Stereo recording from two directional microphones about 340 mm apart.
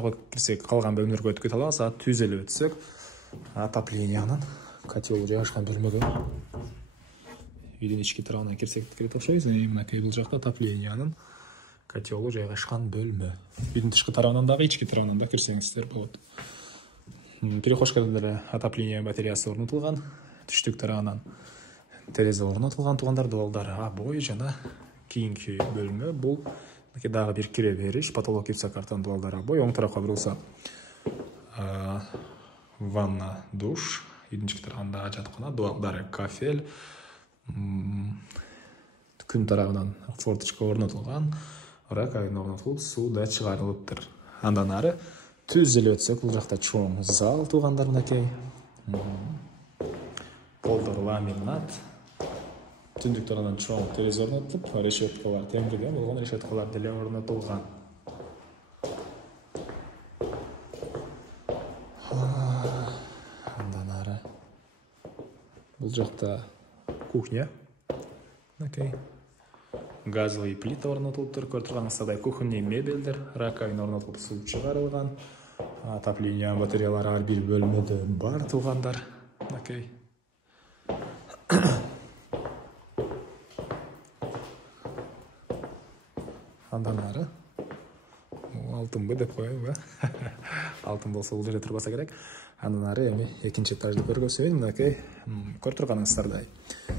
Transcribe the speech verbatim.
кірсек қалған бөлмелерге өтіп кете аламыз. Сағат түзеліп өтсек, отопленияның котел жайғашқан бөлмеге. Үйден ішке тарауына кірсек керек оқшаймыз. Мынакей бұл жақта отопленияның котелы жайғашқан бөлме. Үйдің тышқы тарауынан дағы, ішкі тарауынан да кірсеңіздер болады. Перехожкада отопление батареясы орнатылған, түштік тарауынан терезе орнатылған туғандар дуалдары. Обой жана кейінгі бөлме. Бұл дағы бір кіре беріш, потолок гипсокартон дуалдары. Обой оң тарапқа бұрылса ванна, душ, үйдің тарауында жатқана дуалдары, кафель, күн тарауынан форточка орнатылған, раковина орнатылып, суда шығарылып тұр. Андан ары түзеліп өтсек, бұл жақта чоң зал туғандар мінекей. Полдар ламинат. Түндік тарадан чоң терезе орнатылып, решеткалар темірден болған решеткалар деле орнатылған. Андан ары бұл жақта кухня. Мінекей. Газовый плита орнатылып тұр. Көртірған садай кухонный мебелдер, раковина орнатылып су шығарылған. Отопление батареялары әр бір бөлмеде бар туғандар. Окей. Андан ары алтын бі деп қойып, алтын болса ол жерде тұрбаса керек. Андан ары екінші этажды көргөзөйүн. Окей. Көртірғаныңыздардай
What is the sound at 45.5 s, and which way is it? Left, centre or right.
Speech, centre.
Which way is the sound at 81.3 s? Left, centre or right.
Centre.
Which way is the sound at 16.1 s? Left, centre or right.
Centre.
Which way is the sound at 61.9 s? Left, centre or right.
Centre.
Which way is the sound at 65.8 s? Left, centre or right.
Centre.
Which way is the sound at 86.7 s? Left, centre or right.
Centre.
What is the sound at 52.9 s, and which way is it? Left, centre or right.
Speech, centre.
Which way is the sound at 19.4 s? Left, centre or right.
Centre.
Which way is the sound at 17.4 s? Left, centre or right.
Centre.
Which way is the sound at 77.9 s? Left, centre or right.
Centre.